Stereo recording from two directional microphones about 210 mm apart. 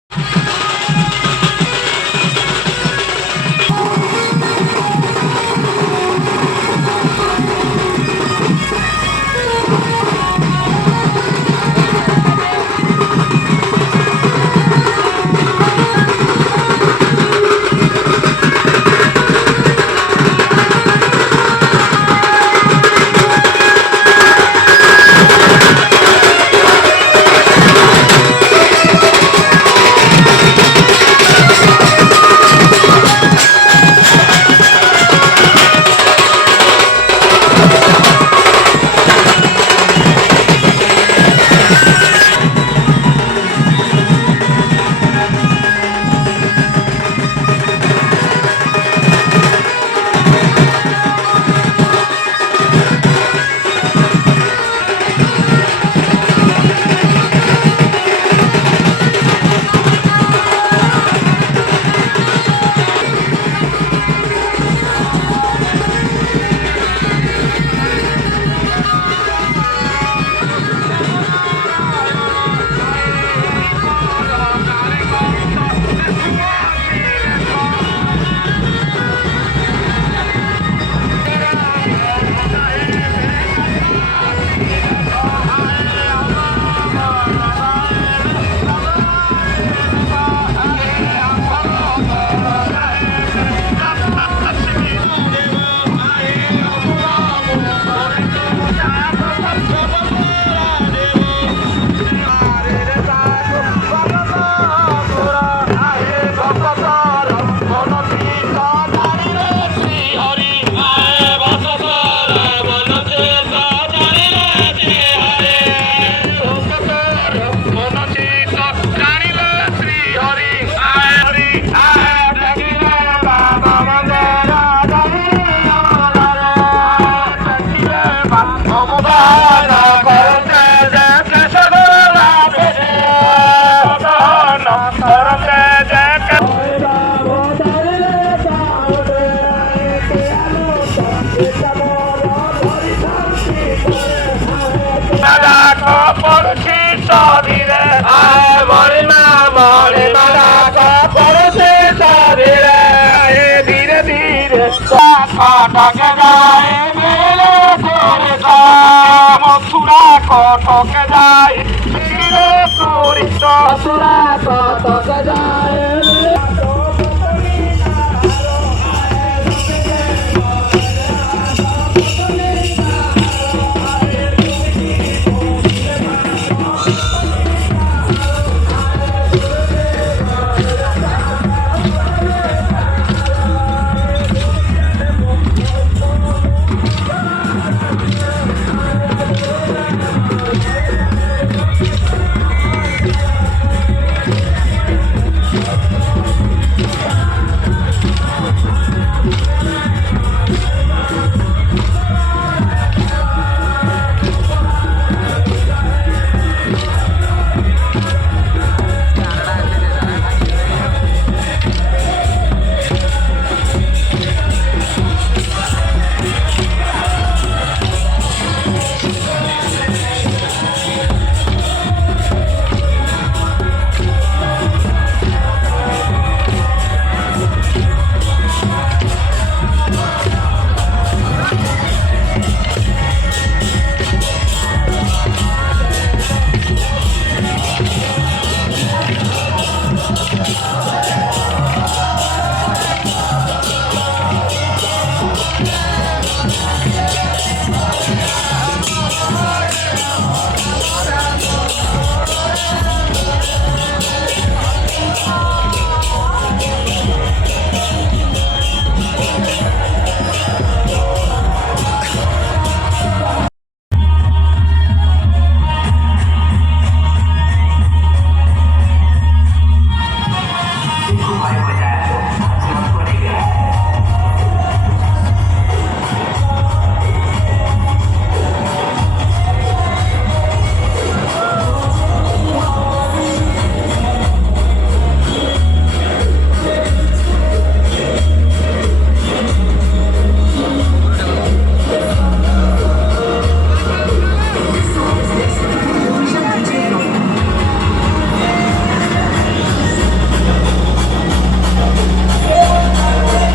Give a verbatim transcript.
মথুরা কটক যায় টুরিস্ট মথুরা কটক যায়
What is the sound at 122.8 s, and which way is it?
Music, 45° right (ahead or behind).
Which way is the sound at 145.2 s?
25° right (ahead or behind).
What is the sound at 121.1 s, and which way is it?
Music, 60° right (ahead or behind).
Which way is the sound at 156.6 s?
30° right (ahead or behind).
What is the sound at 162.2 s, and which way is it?
Music, 15° right (ahead or behind).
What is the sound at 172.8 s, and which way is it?
Music, 30° left (ahead or behind).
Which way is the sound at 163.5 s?
Centre (ahead or behind).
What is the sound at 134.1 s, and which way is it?
Music, 20° right (ahead or behind).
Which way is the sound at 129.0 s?
25° right (ahead or behind).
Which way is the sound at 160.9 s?
25° right (ahead or behind).